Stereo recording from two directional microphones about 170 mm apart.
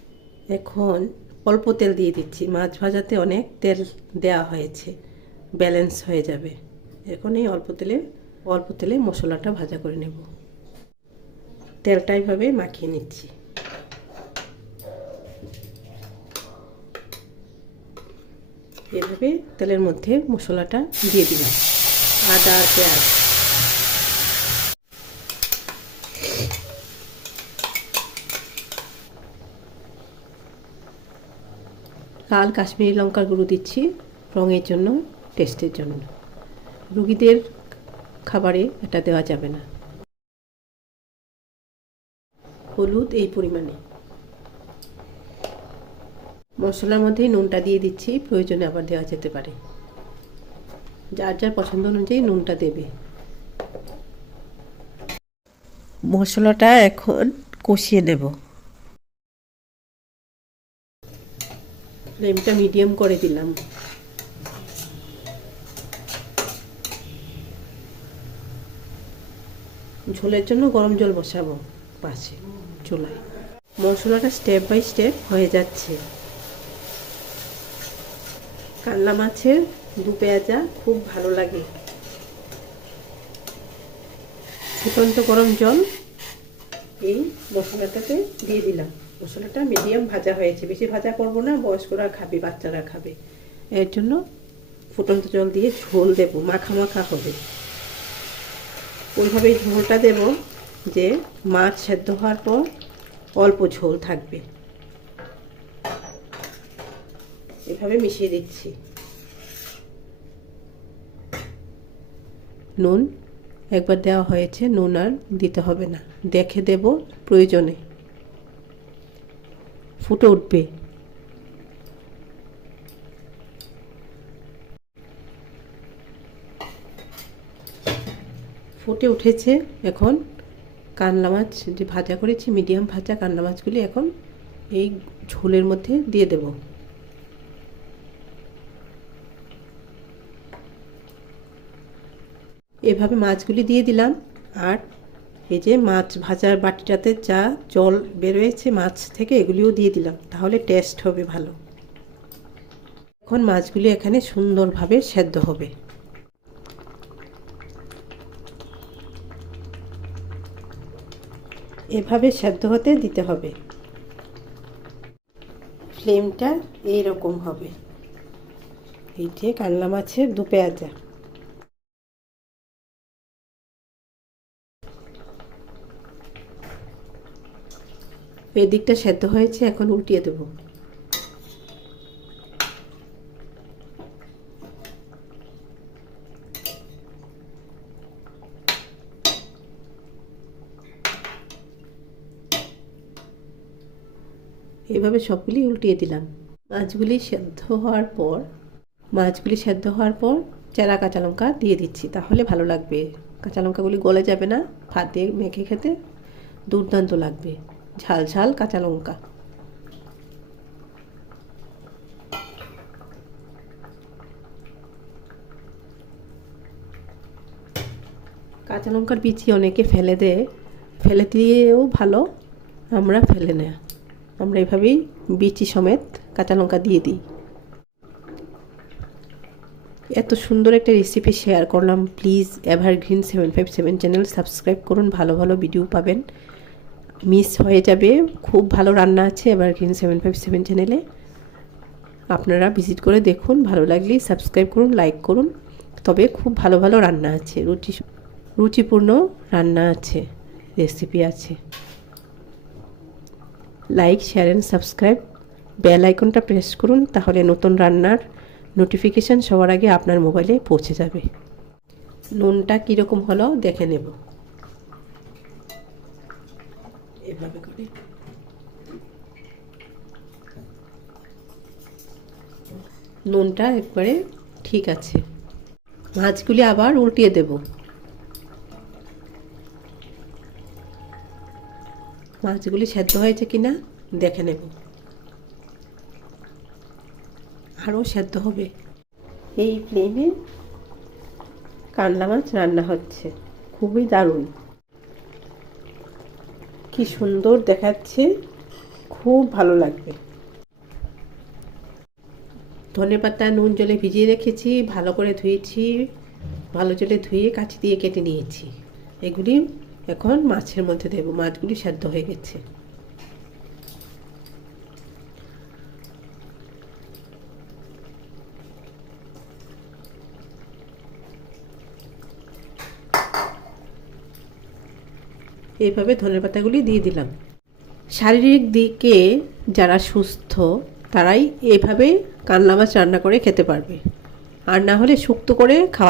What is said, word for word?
এখন অল্প তেল দিয়ে দিচ্ছি, মাছ ভাজাতে অনেক তেল দেওয়া হয়েছে, ব্যালেন্স হয়ে যাবে। এখন এই অল্প তেলে অল্প তেলে মশলাটা ভাজা করে নেব। তেলটা এইভাবে মাখিয়ে নিচ্ছি। এভাবে তেলের মধ্যে মশলাটা দিয়ে দিলাম, আদা আর পেঁয়াজ। লাল কাশ্মীরি লঙ্কার গুঁড়ো দিচ্ছি রঙের জন্য, টেস্টের জন্য। রুগীদের খাবারে এটা দেওয়া যাবে না। হলুদ এই পরিমাণে। মশলার মধ্যে নুনটা দিয়ে দিচ্ছি, প্রয়োজনে আবার দেওয়া যেতে পারে, যার যার পছন্দ অনুযায়ী নুনটা দেবে। মশলাটা এখন কষিয়ে নেব। ফ্লেমটা মিডিয়াম করে দিলাম। ঝোলের জন্য গরম জল বসাবো পাশে চুলায়। মশলাটা স্টেপ বাই স্টেপ হয়ে যাচ্ছে। কাতলা মাছের দু পেঁয়াজা খুব ভালো লাগে। ফুটন্ত গরম জল এই মশলাটাতে দিয়ে দিলাম। মশলাটা মিডিয়াম ভাজা হয়েছে, বেশি ভাজা করব না, বয়স্করা খাবে, বাচ্চারা খাবে। এর জন্য ফুটন্ত জল দিয়ে ঝোল দেব, মাখা মাখা হবে। ওইভাবেই ঝোলটা দেব যে মাছ সেদ্ধ হওয়ার পর অল্প ঝোল থাকবে। এভাবে মিশিয়ে দিচ্ছি। নুন একবার দেওয়া হয়েছে, নুন আর দিতে হবে না, দেখে দেব প্রয়োজনে। ফুটে উঠবে। ফুটে উঠেছে। এখন কাতলা মাছ যে ভাজা করেছি, মিডিয়াম ভাজা কাতলা মাছগুলি এখন এই ঝোলের মধ্যে দিয়ে দেব। এভাবে মাছগুলি দিয়ে দিলাম। আর এই যে মাছ ভাজার বাটিটাতে যা জল বেরোয়েছে মাছ থেকে, এগুলিও দিয়ে দিলাম, তাহলে টেস্ট হবে ভালো। এখন মাছগুলি এখানে সুন্দরভাবে সেদ্ধ হবে। এভাবে সেদ্ধ হতে দিতে হবে। ফ্লেমটা এইরকম হবে। এই যে কাতলা মাছের দু পেঁয়াজা। এই দিকটা সেদ্ধ হয়েছে, এখন উল্টিয়ে দেব। এভাবে সবগুলি উল্টিয়ে দিলাম। মাছগুলি সেদ্ধ হওয়ার পর মাছগুলি সেদ্ধ হওয়ার পর চেরা কাঁচা লঙ্কা দিয়ে দিচ্ছি, তাহলে ভালো লাগবে। কাঁচা লঙ্কাগুলি গলে যাবে না, ভাত দিয়ে মেখে খেতে দুর্দান্ত লাগবে। ঝাল ঝাল কাঁচা লঙ্কা। কাঁচা লঙ্কার বিচি অনেকে ফেলে দেয়, ফেলে দিয়েও ভালো, আমরা ফেলে না, আমরা এভাবেই বিচি সমেত কাঁচা লঙ্কা দিয়ে দিই। এত সুন্দর একটা রেসিপি শেয়ার করলাম। Please evergreen seven five seven channel subscribe করুন, ভালো ভালো ভিডিও পাবেন, মিস হয়ে যাবে। খুব ভালো রান্না আছে এভারগ্রিন সেভেন ফাইভ সেভেন চ্যানেলে, আপনারা ভিজিট করে দেখুন। ভালো লাগলে সাবস্ক্রাইব করুন, লাইক করুন। তবে খুব ভালো ভালো রান্না আছে, রুচি রুচিপূর্ণ রান্না আছে, রেসিপি আছে। Like, share and subscribe, bell আইকনটা প্রেস করুন, তাহলে নতুন রান্নার নোটিফিকেশান সবার আগে আপনার মোবাইলে পৌঁছে যাবে। নুনটা কীরকম হলো দেখে নেব। এভাবে করে নুনটা একবারে ঠিক আছে। মাছগুলি আবার উল্টিয়ে দেব। মাছগুলি সেদ্ধ হয়েছে কিনা দেখে নেব। আরও সেদ্ধ হবে। এই ফ্লেমে কানলা মাছ রান্না হচ্ছে, খুবই দারুণ, কি সুন্দর দেখাচ্ছে, খুব ভালো লাগবে। ধনেপাতা নুন জলে ভিজিয়ে রেখেছি, ভালো করে ধুয়েছি, ভালো জলে ধুয়ে কাঁচি দিয়ে কেটে নিয়েছি। এগুলি এখন মাছের মধ্যে দেব। মাছগুলি সেদ্ধ হয়ে গেছে। এইভাবে ধনেপাতাগুলি দিয়ে দিলাম। শারীরিক দিকে যারা সুস্থ তারাই এইভাবে কানলা মাছ রান্না করে খেতে পারবে, আর না হলে শুক্তো করে খাওয়া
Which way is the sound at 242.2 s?
75° right (ahead or behind).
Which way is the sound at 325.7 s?
60° right (ahead or behind).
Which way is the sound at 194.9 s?
65° right (ahead or behind).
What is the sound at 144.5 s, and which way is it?
Speech, 90° right.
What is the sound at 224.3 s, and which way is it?
Speech, 75° right (ahead or behind).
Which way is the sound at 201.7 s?
75° right (ahead or behind).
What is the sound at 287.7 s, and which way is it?
Speech, 85° right.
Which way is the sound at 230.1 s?
75° right (ahead or behind).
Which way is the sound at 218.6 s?
80° right.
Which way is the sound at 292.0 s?
10° right (ahead or behind).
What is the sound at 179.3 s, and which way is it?
Speech, 75° right (ahead or behind).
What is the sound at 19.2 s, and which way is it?
Speech, 75° right (ahead or behind).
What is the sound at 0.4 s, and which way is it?
A woman's voice, 85° right.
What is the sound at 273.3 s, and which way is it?
A woman's voice, 60° right (ahead or behind).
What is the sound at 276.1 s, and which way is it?
A woman's voice, 65° right (ahead or behind).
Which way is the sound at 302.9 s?
65° right (ahead or behind).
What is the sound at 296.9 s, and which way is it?
Speech, 20° right (ahead or behind).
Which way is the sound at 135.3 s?
75° right (ahead or behind).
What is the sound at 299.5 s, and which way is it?
Speech, 20° right (ahead or behind).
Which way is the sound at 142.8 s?
75° right (ahead or behind).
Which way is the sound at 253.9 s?
90° right.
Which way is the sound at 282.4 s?
65° right (ahead or behind).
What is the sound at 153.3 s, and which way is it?
Speech, 70° right (ahead or behind).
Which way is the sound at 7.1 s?
80° right.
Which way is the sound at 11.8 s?
90° right.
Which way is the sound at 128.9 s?
90° right.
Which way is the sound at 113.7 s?
75° right (ahead or behind).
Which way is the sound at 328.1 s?
75° right (ahead or behind).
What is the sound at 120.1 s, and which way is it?
Speech, 75° right (ahead or behind).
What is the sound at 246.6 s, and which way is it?
Speech, 75° right (ahead or behind).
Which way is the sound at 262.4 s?
65° right (ahead or behind).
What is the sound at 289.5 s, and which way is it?
Speech, 10° right (ahead or behind).